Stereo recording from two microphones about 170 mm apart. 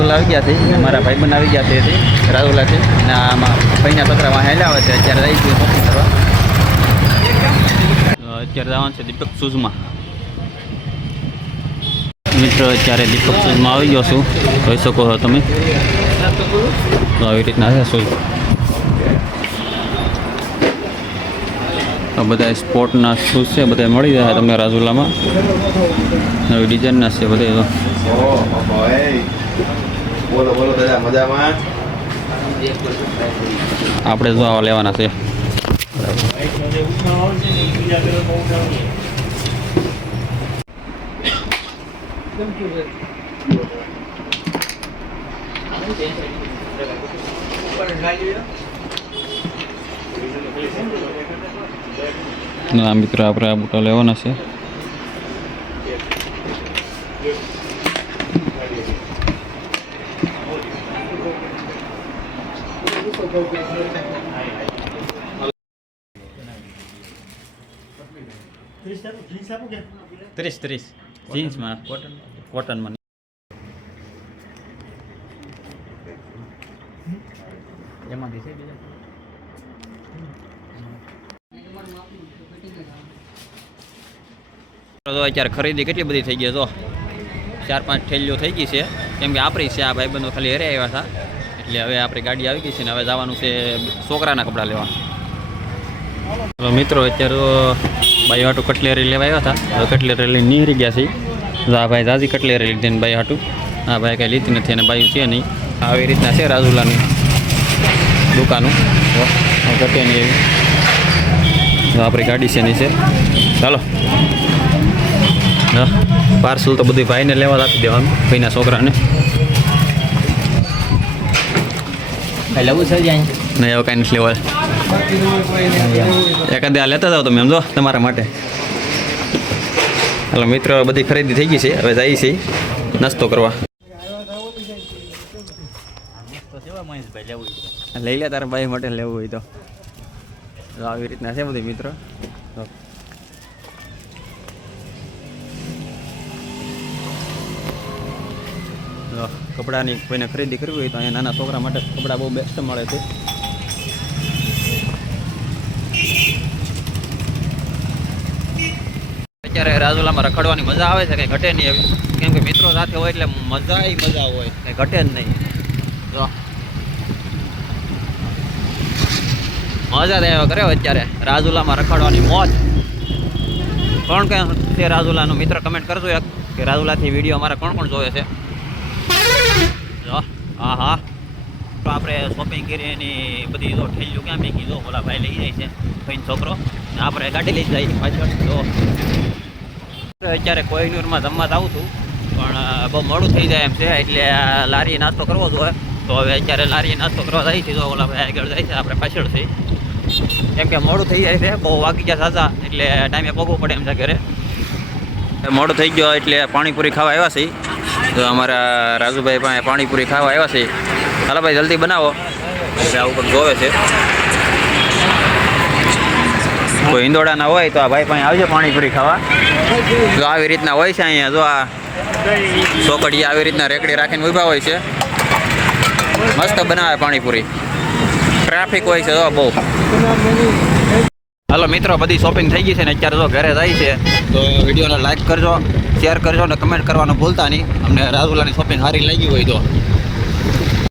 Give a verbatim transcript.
આવી ગયા છે મારા ભાઈબંધ આવી ગયા છે રાજુલા છે અને આમાં ભાઈના છોકરામાં હેલા આવે છે અત્યારે આવી ગયું શોપિંગ કરવા અત્યારે જવાનું છે દીપક શૂઝમાં મિત્રો અત્યારે દીપક શૂઝમાં આવી ગયો છું જોઈ શકો છો તમે તો આવી રીતના છે શૂઝ આ બધા સ્પોર્ટના શૂઝ છે બધા મળી જાય તમને રાજુલામાં નવી ડિઝાઇનના છે બધા બોલો બોલો દાદા મજામાં આપણે જો આવા લેવાના છે ના મિત્રો આપણે આ બુટા લેવાના છે ત્રીસ ત્રીસ જીન્સમાં કોટન કોટનમાં એમાંથી છે બીજા તો અત્યારે ખરીદી કેટલી બધી થઈ ગઈ તો ચાર પાંચ થેલીઓ થઈ ગઈ છે કેમ કે આપણી છે આ ભાઈબંધો ખાલી હેરે આવ્યા હતા એટલે હવે આપણી ગાડી આવી ગઈ છે ને હવે જવાનું છે છોકરાના કપડાં લેવા તો મિત્રો અત્યારે તો બાઈ હાટું કટલેરી લેવા આવ્યા હતા હવે કટલેરી લઈને નીકળી ગયા છે આ ભાઈ જાજી કટલેરી લીધી ને બાઈ હાટું આ ભાઈ કાંઈ લીધી નથી અને બાયું છે નહીં આવી રીતના છે રાજુલાની દુકાનું ઘટે નહીં એવી આપણી ગાડી છે નહીં છે ચાલો હા પાર્સલ તો બધું ભાઈને લેવા આપી દેવાનું ભાઈના છોકરાને લેવું છે નહીં હવે કાંઈ નથી લેવા એકાદ આ લેતા જાઓ તમે એમ જો તમારા માટે હાલો મિત્રો બધી ખરીદી થઈ ગઈ છે હવે જઈએ છીએ નાસ્તો કરવા લઈ લે તારા ભાઈ માટે લેવું હોય તો આવી રીતના છે બધી મિત્રો કપડાની કોઈને ખરીદી કરવી હોય તો અહીંયા નાના છોકરા માટે કપડાં બહુ બેસ્ટ મળે છે અત્યારે રાજુલામાં રખડવાની મજા આવે છે કંઈ ઘટે નહીં એવી કેમ કે મિત્રો સાથે હોય એટલે મજા એ મજા હોય કંઈ ઘટે જ નહીં જો મજા તો કરે અત્યારે રાજુલામાં રખડવાની મોજ કોણ કે છે રાજુલાનો મિત્ર કમેન્ટ કરજો એક કે રાજુલાથી વિડીયો અમારા કોણ કોણ જોવે છે જો હા હા તો આપણે શોપિંગ કરી એની બધી જો ઠેલ્યું ક્યાં મેં કીધું ઓલા ભાઈ લઈ જાય છે ભાઈનો છોકરો આપણે ગાડી લઈ જાય પાછળ તો અત્યારે કોહિનૂરમાં જમવા જ આવું છું પણ બહુ મોડું થઈ જાય એમ છે એટલે લારીએ નાસ્તો કરવો જોઈએ તો હવે અત્યારે લારીએ નાસ્તો કરવા જાય છે તો ઓલા ભાઈ આગળ જાય છે આપણે પાછળ થઈ કેમ કે મોડું થઈ જાય છે બહુ વાગી ગયા સાચા એટલે ટાઈમે પગવું પડે એમ છે ઘરે મોડું થઈ ગયો એટલે પાણીપુરી ખાવા આવ્યા છે તો અમારા રાજુભાઈ પાસે પાણીપુરી ખાવા આવ્યા છે ચાલો ભાઈ જલ્દી બનાવો એટલે આવું પણ જોવે છે કોઈ ઈંદોડાના હોય તો આ ભાઈ પાસે આવજો પાણીપુરી ખાવા જો આવી રીતના હોય છે અહીંયા જો આ ચોકડી આવી રીતના રેકડી રાખીને ઊભા હોય છે મસ્ત બનાવે પાણીપુરી ટ્રાફિક હોય છે જો બહુ હાલો મિત્રો બધી શોપિંગ થઈ ગઈ છે ને અત્યારે જો ઘરે જાય છે તો વિડીયોને લાઈક કરજો શેર કરજો અને કમેન્ટ કરવાનું ભૂલતા નહીં અમને રાજુલાની શોપિંગ સારી લાગી હોય તો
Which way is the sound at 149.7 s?
15° left (ahead or behind).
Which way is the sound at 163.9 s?
40° right (ahead or behind).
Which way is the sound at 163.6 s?
20° right (ahead or behind).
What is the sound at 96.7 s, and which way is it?
Speech, centre (ahead or behind).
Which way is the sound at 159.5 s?
5° left (ahead or behind).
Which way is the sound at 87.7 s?
5° right (ahead or behind).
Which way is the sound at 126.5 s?
5° right (ahead or behind).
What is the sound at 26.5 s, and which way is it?
Speech, 5° left (ahead or behind).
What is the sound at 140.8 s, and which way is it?
Speech, 10° left (ahead or behind).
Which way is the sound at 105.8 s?
10° right (ahead or behind).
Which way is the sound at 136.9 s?
5° left (ahead or behind).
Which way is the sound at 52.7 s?
5° left (ahead or behind).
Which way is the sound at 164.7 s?
10° right (ahead or behind).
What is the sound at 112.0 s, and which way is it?
Speech, 5° right (ahead or behind).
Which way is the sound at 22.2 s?
Centre (ahead or behind).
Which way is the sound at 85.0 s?
Centre (ahead or behind).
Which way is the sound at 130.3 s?
5° left (ahead or behind).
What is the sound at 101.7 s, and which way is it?
Speech, 5° left (ahead or behind).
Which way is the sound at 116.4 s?
5° left (ahead or behind).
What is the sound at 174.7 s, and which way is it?
Speech, 10° right (ahead or behind).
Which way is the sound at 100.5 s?
30° left (ahead or behind).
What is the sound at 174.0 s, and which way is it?
Speech, centre (ahead or behind).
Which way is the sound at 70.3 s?
Centre (ahead or behind).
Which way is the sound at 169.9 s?
Centre (ahead or behind).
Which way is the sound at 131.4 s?
Centre (ahead or behind).